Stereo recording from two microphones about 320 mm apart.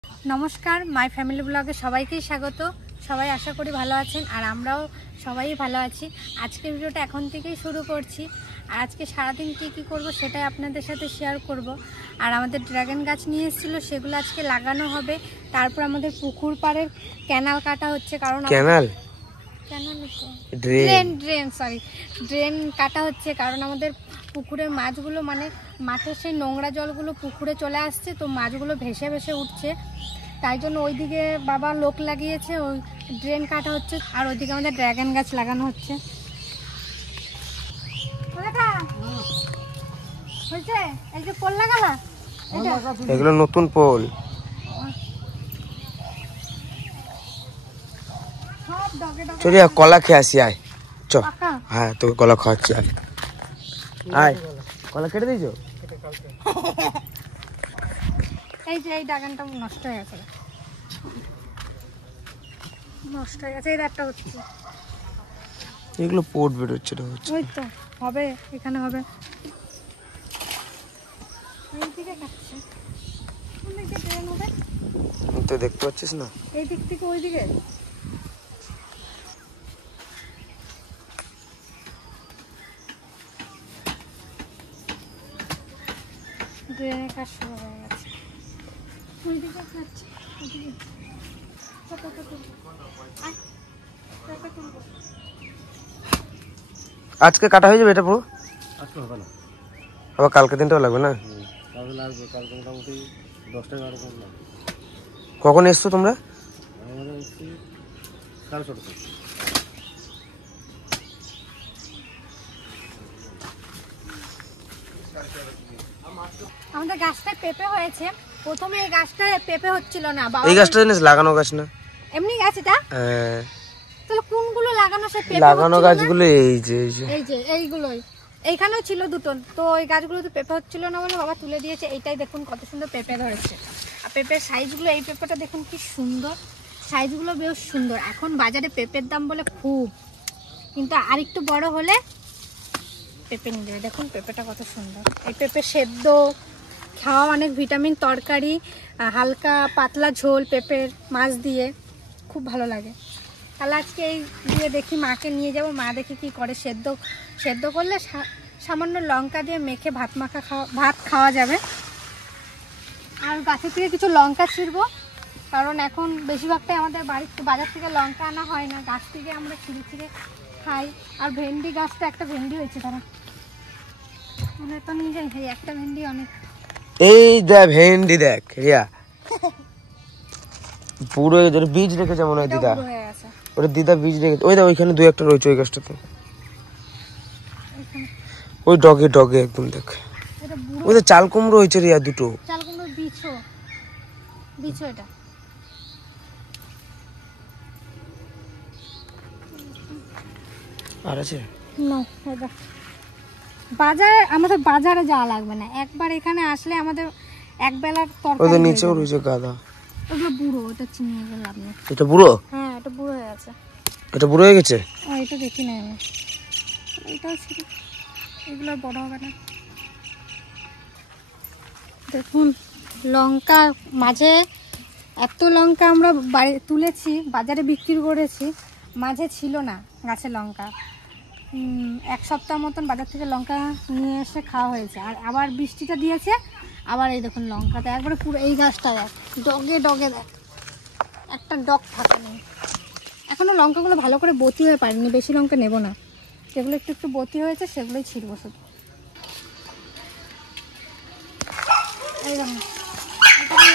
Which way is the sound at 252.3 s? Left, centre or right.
Right.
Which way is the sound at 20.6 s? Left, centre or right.
Centre.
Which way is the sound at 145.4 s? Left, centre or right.
Right.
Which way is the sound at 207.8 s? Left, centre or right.
Centre.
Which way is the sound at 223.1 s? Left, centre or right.
Centre.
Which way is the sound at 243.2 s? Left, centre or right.
Centre.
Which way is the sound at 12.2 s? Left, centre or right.
Centre.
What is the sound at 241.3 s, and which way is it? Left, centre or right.
Speech, centre.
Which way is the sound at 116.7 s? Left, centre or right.
Centre.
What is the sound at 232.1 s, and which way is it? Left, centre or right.
Speech, centre.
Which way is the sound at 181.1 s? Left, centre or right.
Centre.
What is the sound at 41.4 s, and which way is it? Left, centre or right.
Speech, centre.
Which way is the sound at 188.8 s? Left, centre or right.
Centre.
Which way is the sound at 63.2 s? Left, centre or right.
Centre.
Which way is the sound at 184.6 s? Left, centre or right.
Centre.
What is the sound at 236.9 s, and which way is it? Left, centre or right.
Speech, centre.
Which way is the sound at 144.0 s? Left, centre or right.
Centre.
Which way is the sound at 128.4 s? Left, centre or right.
Centre.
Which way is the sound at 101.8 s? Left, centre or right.
Right.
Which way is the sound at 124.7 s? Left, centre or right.
Centre.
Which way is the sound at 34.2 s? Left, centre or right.
Centre.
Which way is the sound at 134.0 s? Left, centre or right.
Right.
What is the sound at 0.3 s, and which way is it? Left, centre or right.
Speech, centre.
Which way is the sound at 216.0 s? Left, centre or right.
Right.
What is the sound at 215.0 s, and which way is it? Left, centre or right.
Speech, right.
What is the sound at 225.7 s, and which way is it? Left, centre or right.
Speech, centre.